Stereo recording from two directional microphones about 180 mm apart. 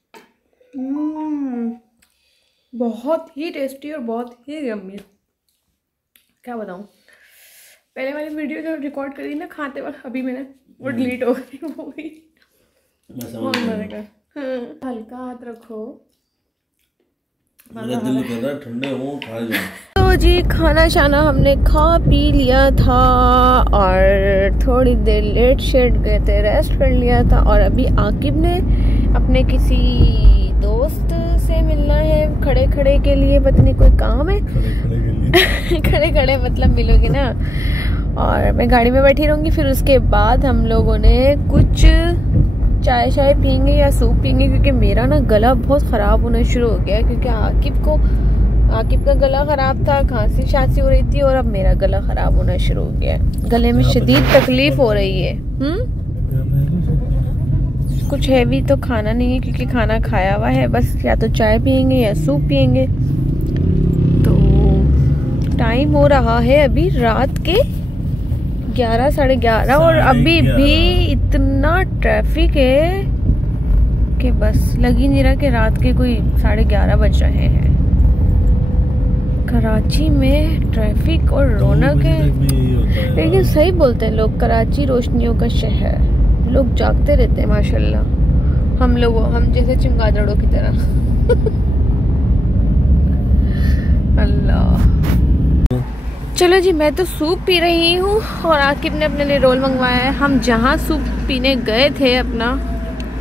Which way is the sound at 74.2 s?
10° right (ahead or behind).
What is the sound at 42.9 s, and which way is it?
A woman's voice, 25° right (ahead or behind).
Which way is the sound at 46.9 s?
15° left (ahead or behind).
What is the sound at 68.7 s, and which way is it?
Speech, 5° left (ahead or behind).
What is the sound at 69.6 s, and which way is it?
Speech, 5° right (ahead or behind).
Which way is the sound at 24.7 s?
20° right (ahead or behind).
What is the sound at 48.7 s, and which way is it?
Speech, 25° left (ahead or behind).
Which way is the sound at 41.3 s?
10° right (ahead or behind).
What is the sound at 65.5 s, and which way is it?
Speech, 10° right (ahead or behind).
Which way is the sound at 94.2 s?
10° right (ahead or behind).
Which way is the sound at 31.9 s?
30° left (ahead or behind).